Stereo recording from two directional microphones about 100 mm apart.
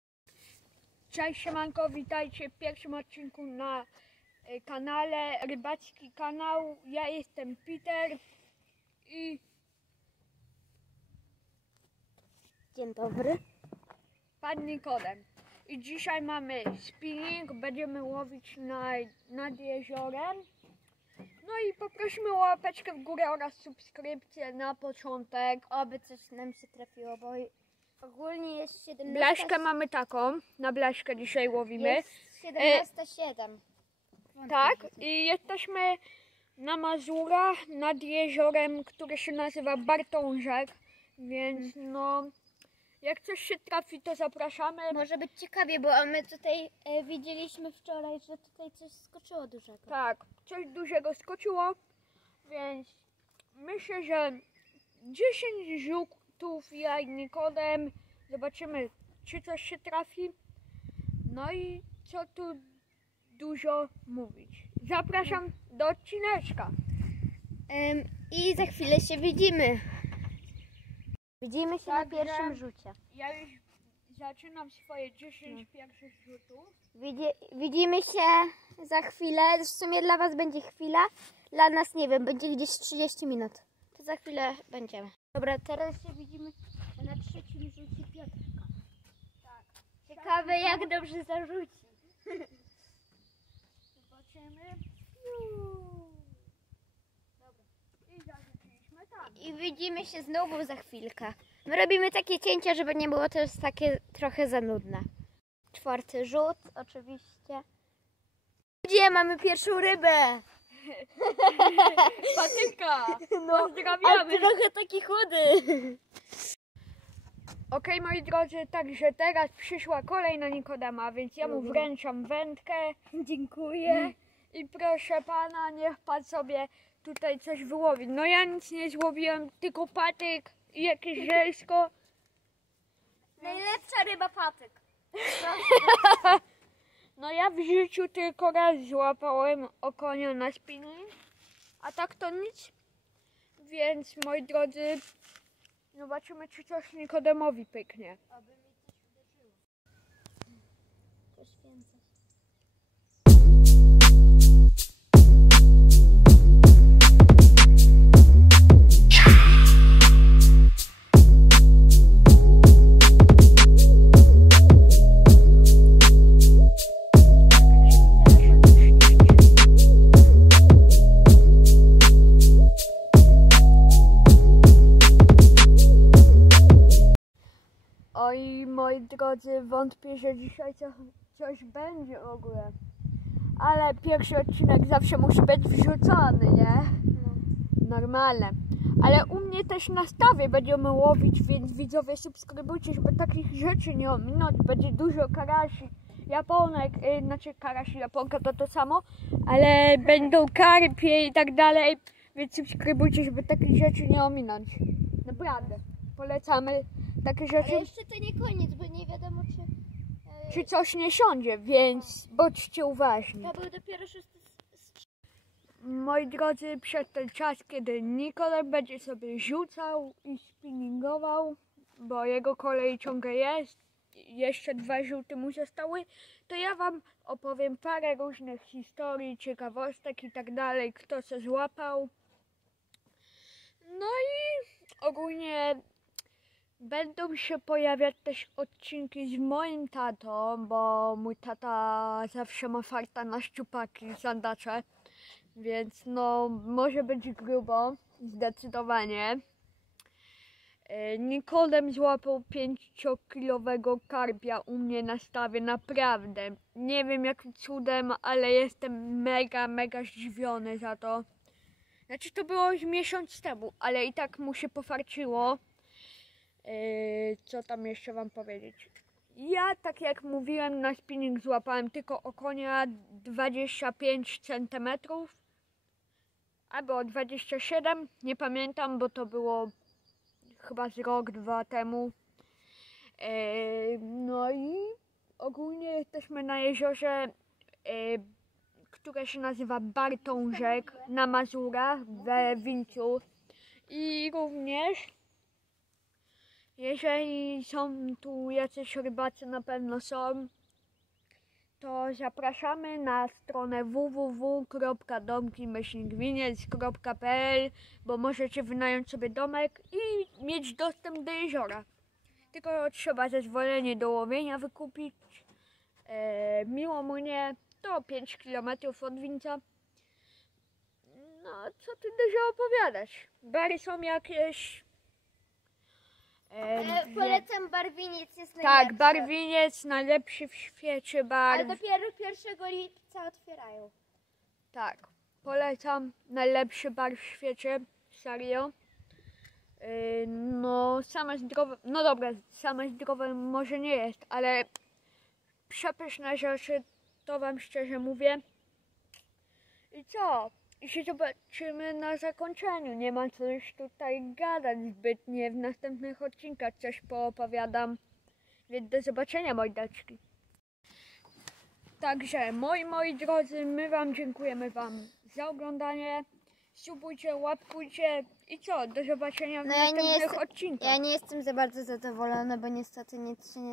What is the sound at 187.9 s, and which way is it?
Speech, 35° left (ahead or behind).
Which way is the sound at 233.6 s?
Centre (ahead or behind).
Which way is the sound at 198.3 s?
20° left (ahead or behind).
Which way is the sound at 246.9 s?
20° left (ahead or behind).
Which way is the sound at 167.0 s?
Centre (ahead or behind).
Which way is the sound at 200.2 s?
15° left (ahead or behind).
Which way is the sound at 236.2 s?
15° left (ahead or behind).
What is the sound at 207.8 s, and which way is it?
Speech, 65° right (ahead or behind).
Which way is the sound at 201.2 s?
Centre (ahead or behind).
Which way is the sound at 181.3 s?
30° left (ahead or behind).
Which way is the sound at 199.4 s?
15° right (ahead or behind).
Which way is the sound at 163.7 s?
Centre (ahead or behind).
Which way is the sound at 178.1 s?
40° left (ahead or behind).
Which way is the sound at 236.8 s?
10° left (ahead or behind).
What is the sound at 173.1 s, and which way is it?
Music, centre (ahead or behind).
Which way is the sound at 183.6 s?
35° left (ahead or behind).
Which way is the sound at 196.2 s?
15° left (ahead or behind).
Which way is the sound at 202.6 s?
25° left (ahead or behind).